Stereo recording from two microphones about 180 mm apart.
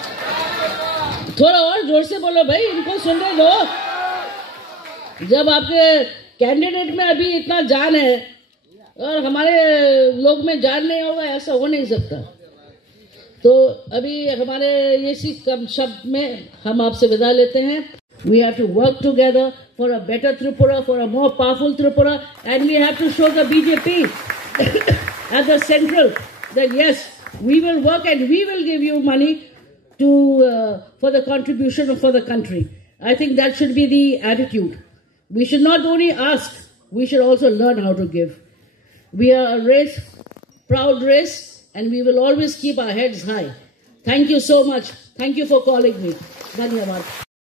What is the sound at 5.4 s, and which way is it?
A man's voice, 25° left (ahead or behind).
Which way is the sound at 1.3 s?
25° left (ahead or behind).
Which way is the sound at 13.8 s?
25° left (ahead or behind).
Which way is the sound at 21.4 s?
40° left (ahead or behind).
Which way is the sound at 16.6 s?
30° left (ahead or behind).